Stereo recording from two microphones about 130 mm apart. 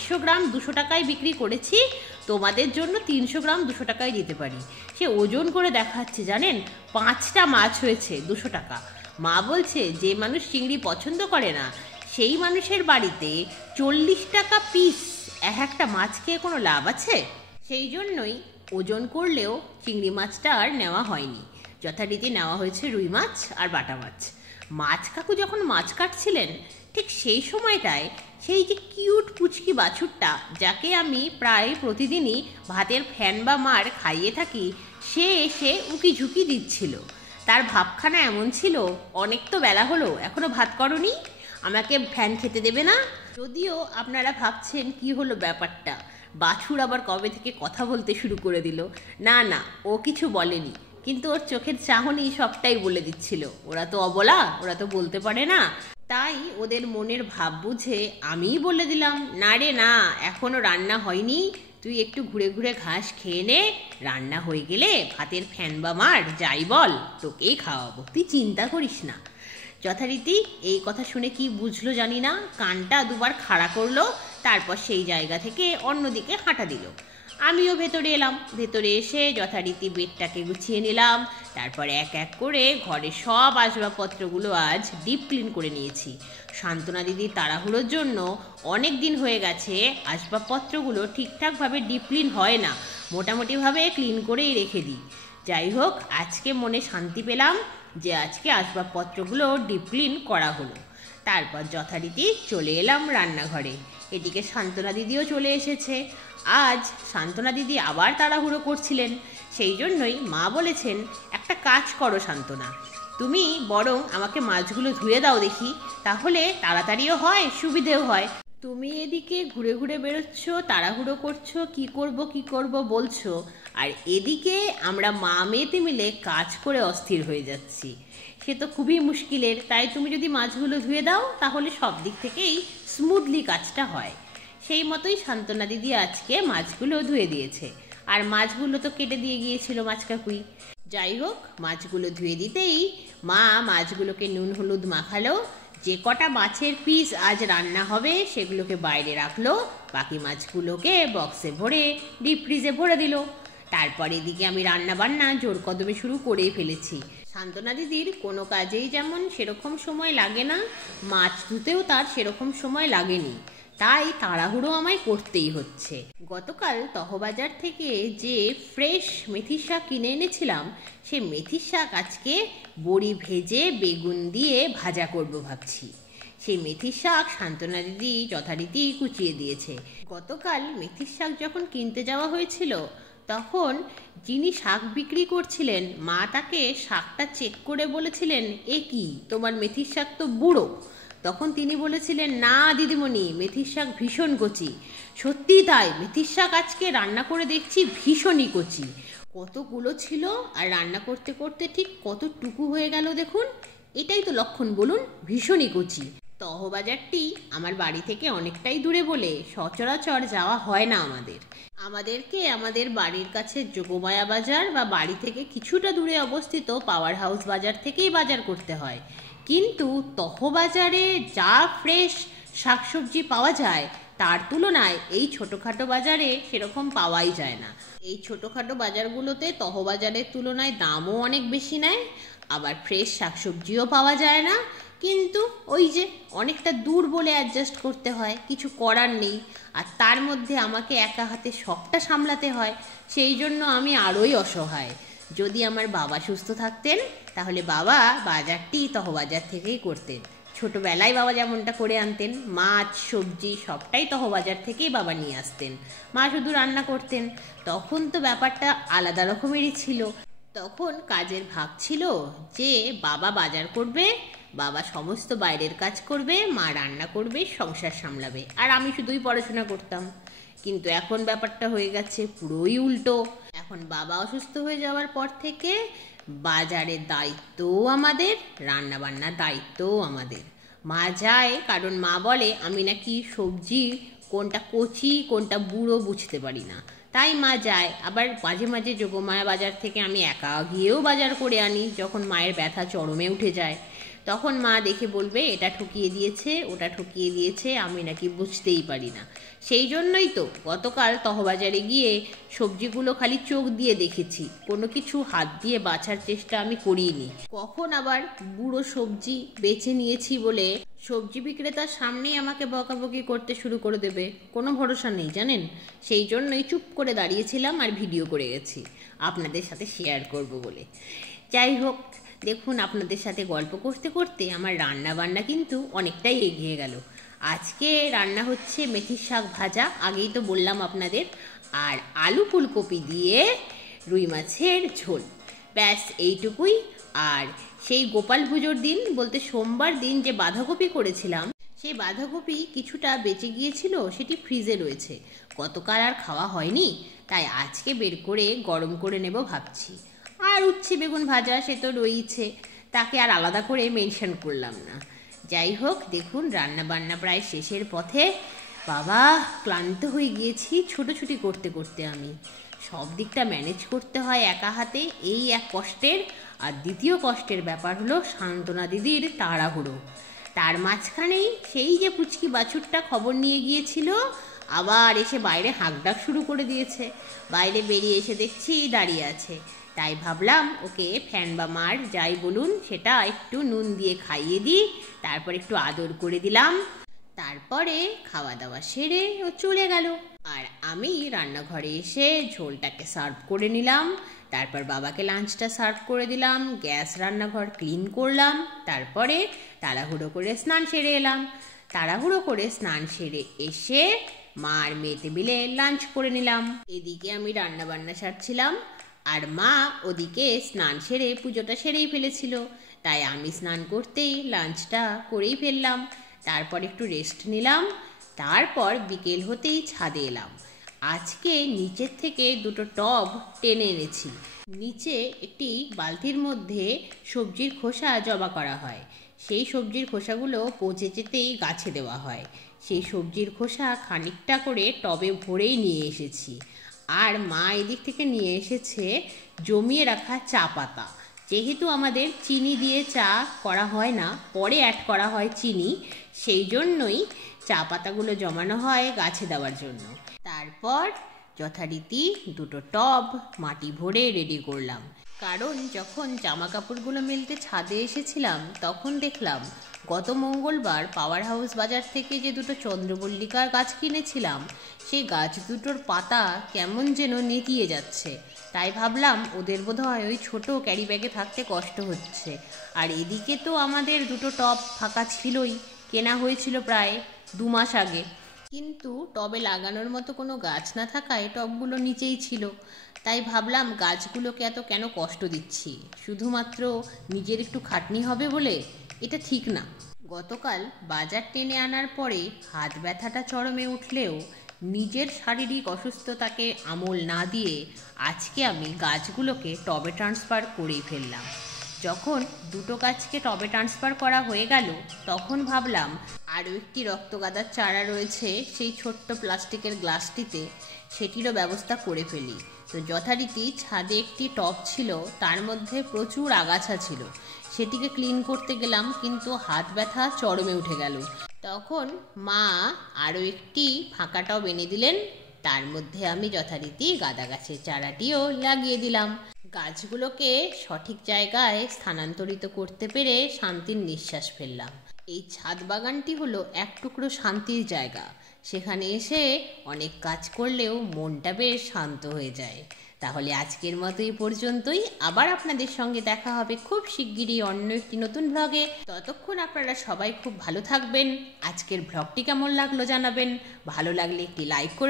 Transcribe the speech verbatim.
একশো গ্রাম দুশো টাকায় বিক্রি করেছি, তোমাদের জন্য তিনশো গ্রাম দুশো টাকায় দিতে পারি। সে ওজন করে দেখাচ্ছে, জানেন পাঁচটা মাছ হয়েছে দুশো টাকা। মা বলছে যে মানুষ চিংড়ি পছন্দ করে না সেই মানুষের বাড়িতে চল্লিশ টাকা পিস এক একটা মাছ খেয়ে কোনো লাভ আছে? সেই জন্যই ওজন করলেও চিংড়ি মাছটা আর নেওয়া হয়নি, যথারীতি নেওয়া হয়েছে রুই মাছ আর বাটা মাছ। মাছ কাকু যখন মাছ কাটছিলেন ঠিক সেই সময়টায় সেই যে কিউট পুচকি বাছুরটা, যাকে আমি প্রায় প্রতিদিনই ভাতের ফ্যান বা মার খাইয়ে থাকি, সে এসে উকি ঝুঁকি দিচ্ছিল। তার ভাবখানা এমন ছিল, অনেক তো বেলা হলো এখনো ভাত করনি, আমাকে ফ্যান খেতে দেবে না? যদিও আপনারা ভাবছেন কি হলো ব্যাপারটা, বাছুর আবার কবে থেকে কথা বলতে শুরু করে দিল। না না, ও কিছু বলেনি, কিন্তু ওর চোখের চাহনি সবটাই বলে দিচ্ছিল। ওরা তো অবলা, ওরা তো বলতে পারে না, তাই ওদের মনের ভাব বুঝে আমিই বলে দিলাম, না রে না, এখনো রান্না হয়নি, তুই একটু ঘুরে ঘুরে ঘাস খেয়ে নে, রান্না হয়ে গেলে ভাতের ফ্যান বা মার যাই বল তোকেই খাওয়াবো, তুই চিন্তা করিস না। যথারীতি এই কথা শুনে কি বুঝলো জানি না, কানটা দুবার খাড়া করলো, তারপর সেই জায়গা থেকে অন্যদিকে হাঁটা দিল। আমিও ভেতরে এলাম, ভেতরে এসে যথারীতি বেডটাকে গুছিয়ে নিলাম। তারপর এক এক করে ঘরের সব আসবাবপত্রগুলো আজ ডিপ ক্লিন করে নিয়েছি। সান্ত্বনা দিদির তাড়াহুড়োর জন্য অনেক দিন হয়ে গেছে আসবাবপত্রগুলো ঠিকঠাকভাবে ডিপ ক্লিন হয় না, মোটামুটিভাবে ক্লিন করেই রেখে দিই। যাই হোক, আজকে মনে শান্তি পেলাম যে আজকে আসবাবপত্রগুলো ডিপ ক্লিন করা হলো। তারপর যথারীতি চলে এলাম রান্নাঘরে। এদিকে সান্ত্বনা দিদিও চলে এসেছে। আজ সান্ত্বনা দিদি আবার তাড়াহুড়ো করছিলেন, সেই জন্যই মা বলেছেন, একটা কাজ করো সান্ত্বনা, তুমি বরং আমাকে মাছগুলো ধুয়ে দাও দেখি, তাহলে তাড়াতাড়িও হয় সুবিধেও হয়। তুমি এদিকে ঘুরে ঘুরে বেরোচ্ছ, তাড়াহুড়ো করছো, কি করব কি করব বলছো, আর এদিকে আমরা মা মেয়েতে মিলে কাজ করে অস্থির হয়ে যাচ্ছি। সে তো খুবই মুশকিলের, তাই তুমি যদি মাছগুলো ধুয়ে দাও তাহলে সব দিক থেকেই স্মুথলি কাজটা হয়। সেই মতোই সান্ত্বনা দিদি আজকে মাছগুলো ধুয়ে দিয়েছে, আর মাছগুলো তো কেটে দিয়ে গিয়েছিল মাছ কাকুই। যাই হোক, মাছগুলো ধুয়ে দিতেই মা মাছগুলোকে নুন হলুদ মাখালো, যে কটা মাছের পিস আজ রান্না হবে সেগুলোকে বাইরে রাখলো, বাকি মাছগুলোকে বক্সে ভরে ডিপ ফ্রিজে ভরে দিল। তারপর এদিকে আমি রান্না বান্না জোর কদমে শুরু করেই ফেলেছি। সান্ত্বনা দিদির কোনো কাজেই যেমন সেরকম সময় লাগে না, মাছ ধুতেও তার সেরকম সময় লাগেনি, তাই তাড়াহুড়ো আমায় করতেই হচ্ছে। গতকাল তহবাজার থেকে যে ফ্রেশ মেথির শাক কিনে এনেছিলাম, সে মেথির শাক আজকে বড়ি ভেজে বেগুন দিয়ে ভাজা করব ভাবছি। সেই মেথির শাক সান্ত্বনা দিদি যথারীতি কুচিয়ে দিয়েছে। গতকাল মেথির শাক যখন কিনতে যাওয়া হয়েছিল, তখন যিনি শাক বিক্রি করছিলেন মা তাকে শাকটা চেক করে বলেছিলেন, এ কি তোমার মেথির শাক তো বুড়ো। তখন তিনি বলেছিলেন, না দিদিমণি, মেথির শাক ভীষণ কচি। সত্যি তাই, মেথির শাক আজকে রান্না করে দেখছি ভীষণই কচি। কতগুলো ছিল আর রান্না করতে করতে ঠিক কতটুকু হয়ে গেল দেখুন, এটাই তো লক্ষণ বলুন, ভীষণই কচি। তহবাজারটি আমার বাড়ি থেকে অনেকটাই দূরে বলে সচরাচর যাওয়া হয় না আমাদের। আমাদেরকে আমাদের বাড়ির কাছে যোগমায়া বাজার বা বাড়ি থেকে কিছুটা দূরে অবস্থিত পাওয়ার হাউস বাজার থেকেই বাজার করতে হয়। কিন্তু তহবাজারে যা ফ্রেশ শাকসবজি পাওয়া যায় তার তুলনায় এই ছোটোখাটো বাজারে সেরকম পাওয়াই যায় না। এই ছোটোখাটো বাজারগুলোতে তহবাজারের তুলনায় দামও অনেক বেশি নেয়, আবার ফ্রেশ শাকসবজিও পাওয়া যায় না। কিন্তু ওই যে অনেকটা দূর বলে অ্যাডজাস্ট করতে হয়, কিছু করার নেই। আর তার মধ্যে আমাকে একা হাতে সবটা সামলাতে হয়, সেই জন্য আমি আরোই অসহায়। যদি আমার বাবা সুস্থ থাকতেন তাহলে বাবা বাজারটি তহবাজার থেকেই করতেন। ছোটোবেলায় বাবা যেমনটা করে আনতেন, মাছ সবজি সবটাই তহবাজার থেকেই বাবা নিয়ে আসতেন, মা শুধু রান্না করতেন। তখন তো ব্যাপারটা আলাদা রকমেরই ছিল। তখন কাজের ভাগ ছিল যে বাবা বাজার করবে, বাবা সমস্ত বাইরের কাজ করবে, মা রান্না করবে, সংসার সামলাবে, আর আমি শুধুই পড়াশোনা করতাম। কিন্তু এখন ব্যাপারটা হয়ে গেছে পুরোই উল্টো। এখন বাবা অসুস্থ হয়ে যাওয়ার পর থেকে বাজারের দায়িত্বও আমাদের, রান্না বান্নার দায়িত্বও আমাদের। মা যায় কারণ মা বলে আমি নাকি সবজি কোনটা কচি কোনটা বুড়ো বুঝতে পারি না। তাই মা যায়। আবার মাঝে মাঝে যোগমায়া বাজার থেকে আমি একা গিয়েও বাজার করে আনি। যখন মায়ের ব্যথা চরমে উঠে যায় তখন মা দেখে বলবে এটা ঠকিয়ে দিয়েছে, ওটা ঠকিয়ে দিয়েছে, আমি নাকি বুঝতেই পারি না। সেই জন্যই তো গতকাল তহবাজারে গিয়ে সবজিগুলো খালি চোখ দিয়ে দেখেছি, কোনো কিছু হাত দিয়ে বাছার চেষ্টা আমি করিনি। কখন আবার বুড়ো সবজি বেছে নিয়েছি বলে সবজি বিক্রেতার সামনেই আমাকে বকাবকি করতে শুরু করে দেবে, কোনো ভরসা নেই জানেন। সেই জন্যই চুপ করে দাঁড়িয়েছিলাম আর ভিডিও করে গেছি আপনাদের সাথে শেয়ার করব বলে। যাই হোক, দেখুন আপনাদের সাথে গল্প করতে করতে আমার রান্না বান্না কিন্তু অনেকটাই এগিয়ে গেল। আজকে রান্না হচ্ছে মেথির শাক ভাজা, আগেই তো বললাম আপনাদের, আর আলু ফুলকপি দিয়ে রুই মাছের ঝোল, ব্যাস এইটুকুই। আর সেই গোপাল পুজোর দিন বলতে সোমবার দিন যে বাঁধাকপি করেছিলাম সেই বাঁধাকপি কিছুটা বেঁচে গিয়েছিল, সেটি ফ্রিজে রয়েছে, গতকাল আর খাওয়া হয়নি, তাই আজকে বের করে গরম করে নেব ভাবছি। আর উচ্ছে বেগুন ভাজা সে তো রয়েছে, তাকে আর আলাদা করে মেনশন করলাম না। যাই হোক, দেখুন রান্না বান্না প্রায় শেষের পথে। বাবা ক্লান্ত হয়ে গিয়েছি ছোটোছুটি করতে করতে। আমি সব দিকটা ম্যানেজ করতে হয় একা হাতে, এই এক কষ্টের। আর দ্বিতীয় কষ্টের ব্যাপার হলো সান্ত্বনা দিদির তাড়াহুড়ো। তার মাঝখানেই সেই যে পুচকি বাছুরটা খবর নিয়ে গিয়েছিল আবার এসে বাইরে হাঁকডাক শুরু করে দিয়েছে। বাইরে বেরিয়ে এসে দেখছি দাঁড়িয়ে আছে, তাই ভাবলাম ওকে ফ্যান বা মার যাই বলুন সেটা একটু নুন দিয়ে খাইয়ে দিই, তারপর একটু আদর করে দিলাম। তারপরে খাওয়া দাওয়া সেরে ও চলে গেল, আর আমি রান্নাঘরে এসে ঝোলটাকে সার্ভ করে নিলাম। তারপর বাবাকে লাঞ্চটা সার্ভ করে দিলাম, গ্যাস রান্নাঘর ক্লিন করলাম, তারপরে তাড়াহুড়ো করে স্নান সেরে এলাম। তাড়াহুড়ো করে স্নান সেরে এসে মার মেয়ে টেবিলে লাঞ্চ করে নিলাম। এদিকে আমি রান্না বান্না সারছিলাম, আর মা ওদিকে স্নান সেরে পুজোটা সেরেই ফেলেছিল, তাই আমি স্নান করতেই লাঞ্চটা করেই ফেললাম। তারপর একটু রেস্ট নিলাম, তারপর বিকেল হতেই ছাদে এলাম। আজকে নিচের থেকে দুটো টব টেনে এনেছি। নিচে একটি বালতির মধ্যে সবজির খোসা জমা করা হয়, সেই সবজির খোসাগুলো পচে যেতেই গাছে দেওয়া হয়। সেই সবজির খোসা খানিকটা করে টবে ভরেই নিয়ে এসেছি। আর মা এদিক থেকে নিয়ে এসেছে জমিয়ে রাখা চা পাতা। যেহেতু আমাদের চিনি দিয়ে চা করা হয় না, পরে অ্যাড করা হয় চিনি, সেই জন্যই চা পাতাগুলো জমানো হয় গাছে দেওয়ার জন্য। তারপর যথারীতি দুটো টব মাটি ভরে রেডি করলাম, কারণ যখন জামা কাপড়গুলো মেলতে ছাদে এসেছিলাম তখন দেখলাম গত মঙ্গলবার পাওয়ার হাউস বাজার থেকে যে দুটো চন্দ্রমল্লিকার গাছ কিনেছিলাম সেই গাছ দুটোর পাতা কেমন যেন নেতিয়ে যাচ্ছে। তাই ভাবলাম ওদের বোধহয় ওই ছোটো ক্যারি ব্যাগে থাকতে কষ্ট হচ্ছে। আর এদিকে তো আমাদের দুটো টব ফাঁকা ছিলই, কেনা হয়েছিল প্রায় দু মাস আগে, কিন্তু টবে লাগানোর মতো কোনো গাছ না থাকায় টবগুলো নিচেই ছিল। তাই ভাবলাম গাছগুলোকে এত কেন কষ্ট দিচ্ছি, শুধুমাত্র নিজের একটু খাটনি হবে বলে, এটা ঠিক না। গতকাল বাজার টেনে আনার পরে হাত ব্যথাটা চরমে উঠলেও নিজের শারীরিক অসুস্থতাকে আমল না দিয়ে আজকে আমি গাছগুলোকে টবে ট্রান্সফার করেই ফেললাম। যখন দুটো গাছকে টবে ট্রান্সফার করা হয়ে গেল তখন ভাবলাম আরও একটি রক্তগাঁদার চারা রয়েছে সেই ছোট্ট প্লাস্টিকের গ্লাসটিতে, সেটিরও ব্যবস্থা করে ফেলি। তো যথারীতি ছাদে একটি টব ছিল, তার মধ্যে প্রচুর আগাছা ছিল, সেটিকে ক্লিন করতে গেলাম, কিন্তু হাত ব্যথা চরমে উঠে গেল। তখন মা আরও একটি ফাঁকা টব এনে দিলেন, তার মধ্যে আমি যথারীতি গাঁদা গাছের চারাটিও লাগিয়ে দিলাম। গাছগুলোকে সঠিক জায়গায় স্থানান্তরিত করতে পেরে শান্তির নিঃশ্বাস ফেললাম। এই ছাদ বাগানটি হলো এক টুকরো শান্তির জায়গা, সেখানে এসে অনেক কাজ করলেও মনটা বেশ শান্ত হয়ে যায়। তাহলে আজকের মতো এই পর্যন্তই, আবার আপনাদের সঙ্গে দেখা হবে খুব শিগগিরই অন্য একটি নতুন ব্লগে। ততক্ষণ আপনারা সবাই খুব ভালো থাকবেন। আজকের ব্লগটি কেমন লাগলো জানাবেন, ভালো লাগলে একটি লাইক করে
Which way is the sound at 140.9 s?
25° left (ahead or behind).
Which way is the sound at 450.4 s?
25° left (ahead or behind).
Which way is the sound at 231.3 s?
25° left (ahead or behind).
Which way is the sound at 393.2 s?
20° left (ahead or behind).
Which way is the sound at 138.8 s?
10° left (ahead or behind).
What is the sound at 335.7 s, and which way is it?
A woman's voice, 15° left (ahead or behind).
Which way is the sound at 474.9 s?
25° left (ahead or behind).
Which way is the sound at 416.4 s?
25° left (ahead or behind).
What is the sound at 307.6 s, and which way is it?
A woman's voice, 20° left (ahead or behind).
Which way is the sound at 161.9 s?
20° left (ahead or behind).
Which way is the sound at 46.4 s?
15° left (ahead or behind).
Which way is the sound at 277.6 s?
25° left (ahead or behind).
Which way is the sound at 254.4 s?
15° left (ahead or behind).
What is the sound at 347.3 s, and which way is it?
A woman's voice, 20° left (ahead or behind).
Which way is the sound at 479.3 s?
30° left (ahead or behind).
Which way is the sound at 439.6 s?
15° left (ahead or behind).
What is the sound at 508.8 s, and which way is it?
A woman's voice, 20° left (ahead or behind).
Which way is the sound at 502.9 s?
15° left (ahead or behind).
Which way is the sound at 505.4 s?
Centre (ahead or behind).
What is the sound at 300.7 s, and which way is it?
A woman's voice, 10° left (ahead or behind).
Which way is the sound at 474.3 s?
Centre (ahead or behind).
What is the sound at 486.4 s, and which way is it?
A woman's voice, 25° left (ahead or behind).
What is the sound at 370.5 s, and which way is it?
A woman's voice, 20° left (ahead or behind).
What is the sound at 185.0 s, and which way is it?
A woman's voice, 10° left (ahead or behind).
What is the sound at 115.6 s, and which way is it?
A woman's voice, 15° left (ahead or behind).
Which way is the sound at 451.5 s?
25° left (ahead or behind).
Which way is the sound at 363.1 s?
15° left (ahead or behind).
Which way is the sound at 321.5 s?
15° left (ahead or behind).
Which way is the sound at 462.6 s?
20° left (ahead or behind).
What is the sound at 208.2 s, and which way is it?
A woman's voice, 15° left (ahead or behind).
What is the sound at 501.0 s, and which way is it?
Speech, centre (ahead or behind).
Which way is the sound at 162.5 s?
15° left (ahead or behind).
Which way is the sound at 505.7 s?
15° left (ahead or behind).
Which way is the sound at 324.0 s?
15° left (ahead or behind).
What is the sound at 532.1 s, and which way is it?
A woman's voice, 30° left (ahead or behind).